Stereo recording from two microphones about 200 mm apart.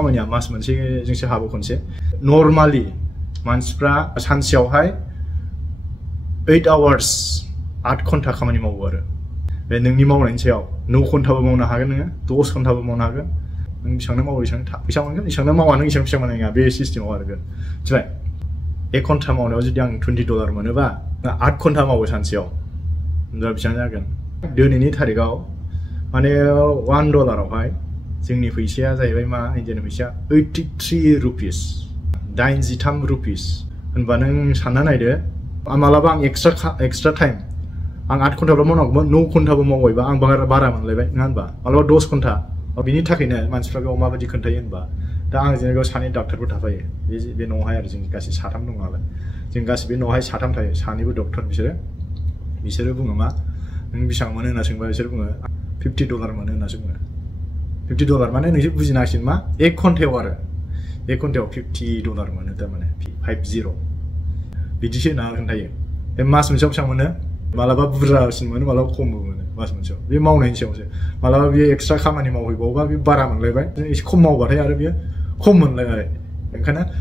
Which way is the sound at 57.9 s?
Centre (ahead or behind).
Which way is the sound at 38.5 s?
Centre (ahead or behind).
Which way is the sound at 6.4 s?
Centre (ahead or behind).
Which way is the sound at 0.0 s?
Centre (ahead or behind).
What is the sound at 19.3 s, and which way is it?
A man's voice, centre (ahead or behind).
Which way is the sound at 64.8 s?
Centre (ahead or behind).